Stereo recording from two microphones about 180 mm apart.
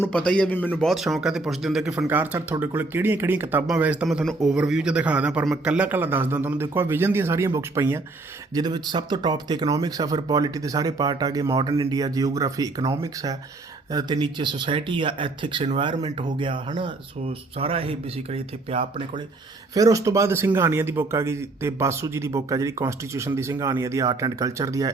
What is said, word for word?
ਤੁਹਾਨੂੰ ਪਤਾ ਹੀ ਹੈ ਵੀ ਮੈਨੂੰ ਬਹੁਤ ਸ਼ੌਂਕ ਹੈ ਤੇ ਪੁੱਛਦੇ ਹੁੰਦੇ ਕਿ ਫਨਕਾਰ ਸਰ ਤੁਹਾਡੇ ਕੋਲ ਕਿਹੜੀਆਂ ਕਿਹੜੀਆਂ ਕਿਤਾਬਾਂ। ਵੈਸੇ ਤਾਂ ਮੈਂ ਤੁਹਾਨੂੰ ਓਵਰਵਿਊ 'ਚ ਦਿਖਾਦਾ, ਪਰ ਮੈਂ ਕੱਲਾ ਕੱਲਾ ਦੱਸਦਾ ਤੁਹਾਨੂੰ। ਦੇਖੋ ਆ ਵਿਜ਼ਨ ਦੀਆਂ ਸਾਰੀਆਂ ਬੁੱਕਸ ਪਈਆਂ, ਜਿਹਦੇ ਵਿੱਚ ਸਭ ਤੋਂ ਟੌਪ 'ਤੇ ਇਕਨੋਮਿਕਸ ਆ, ਫਿਰ ਪੋਲਿਟੀ ਦੇ ਸਾਰੇ ਪਾਰਟ ਆ ਗਏ, ਮਾਡਰਨ ਇੰਡੀਆ, ਜਿਓਗ੍ਰਾਫੀ, ਇਕਨੋਮਿਕਸ ਹੈ, ਅਤੇ ਨੀਚੇ ਸੋਸਾਇਟੀ ਆ, ਐਥਿਕਸ, ਇਨਵਾਇਰਮੈਂਟ ਹੋ ਗਿਆ ਹੈ ਨਾ। ਸੋ ਸਾਰਾ ਇਹ ਬੇਸਿਕਲੀ ਇੱਥੇ ਪਿਆ ਆਪਣੇ ਕੋਲ। ਫਿਰ ਉਸ ਤੋਂ ਬਾਅਦ ਸਿੰਘਾਨੀਆਂ ਦੀ ਬੁੱਕ ਆ ਗਈ, ਅਤੇ ਬਾਸੂ ਜੀ ਦੀ ਬੁੱਕ ਆ ਜਿਹੜੀ ਕੌਂਸਟੀਟਿਊਸ਼ਨ ਦੀ ਸਿੰਘਾਨੀਆਂ ਦੀ, ਆਰਟ ਐਂਡ ਕਲਚਰ ਦੀ ਆ।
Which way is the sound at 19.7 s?
20° right (ahead or behind).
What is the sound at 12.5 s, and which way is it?
Speech, 20° right (ahead or behind).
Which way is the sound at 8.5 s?
25° right (ahead or behind).